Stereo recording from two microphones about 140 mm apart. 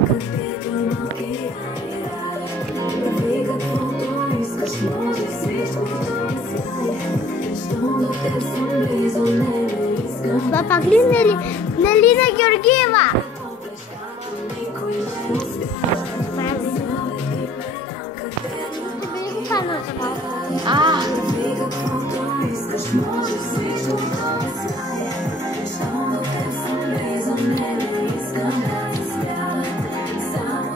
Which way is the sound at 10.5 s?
15° left (ahead or behind).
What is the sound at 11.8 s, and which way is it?
Children playing, 15° left (ahead or behind).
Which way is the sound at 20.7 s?
30° right (ahead or behind).